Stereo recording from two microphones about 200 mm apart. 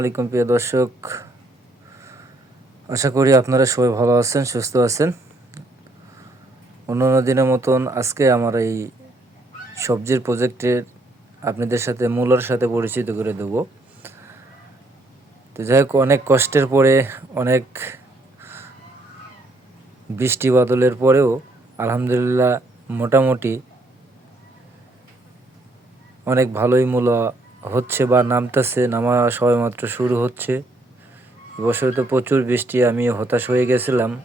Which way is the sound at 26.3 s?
15° right (ahead or behind).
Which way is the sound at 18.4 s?
10° right (ahead or behind).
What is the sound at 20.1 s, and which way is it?
Speech, 10° right (ahead or behind).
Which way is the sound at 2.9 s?
15° right (ahead or behind).